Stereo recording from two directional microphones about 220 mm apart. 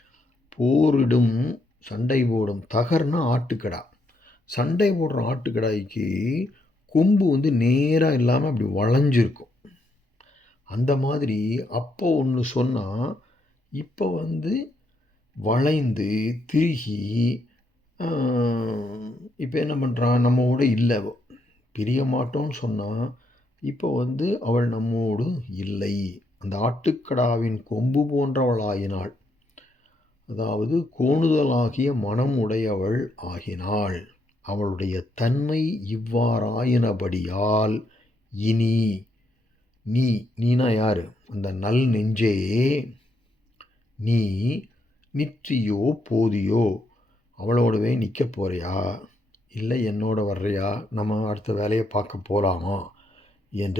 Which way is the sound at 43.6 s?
35° left (ahead or behind).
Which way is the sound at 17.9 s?
40° left (ahead or behind).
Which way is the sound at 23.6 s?
35° left (ahead or behind).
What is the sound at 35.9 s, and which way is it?
Speech, 40° left (ahead or behind).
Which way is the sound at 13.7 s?
40° left (ahead or behind).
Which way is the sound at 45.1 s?
40° left (ahead or behind).